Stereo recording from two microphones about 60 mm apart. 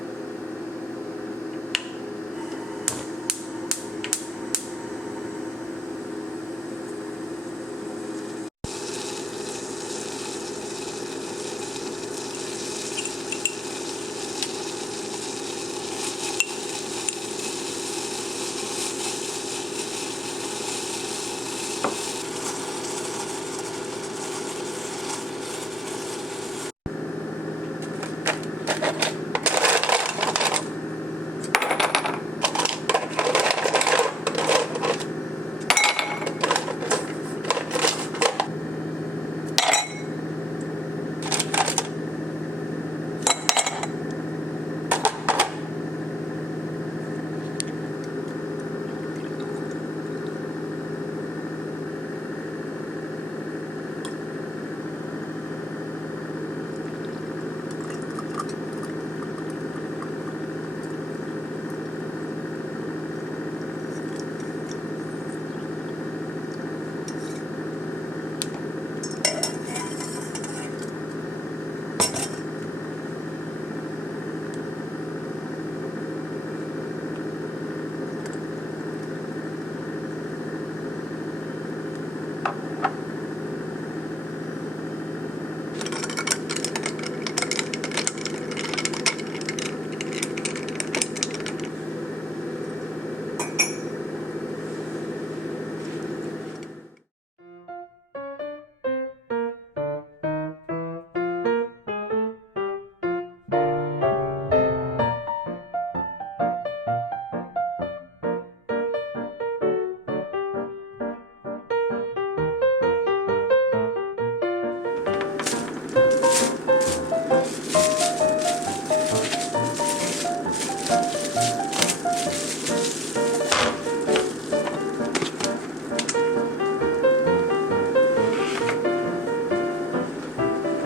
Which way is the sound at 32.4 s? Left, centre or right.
Centre.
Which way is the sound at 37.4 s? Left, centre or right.
Centre.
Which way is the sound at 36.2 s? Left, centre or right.
Centre.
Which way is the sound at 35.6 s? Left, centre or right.
Centre.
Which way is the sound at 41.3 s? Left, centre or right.
Right.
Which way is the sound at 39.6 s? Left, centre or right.
Centre.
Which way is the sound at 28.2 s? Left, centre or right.
Right.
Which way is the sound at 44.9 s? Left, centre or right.
Right.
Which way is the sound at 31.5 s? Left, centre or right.
Centre.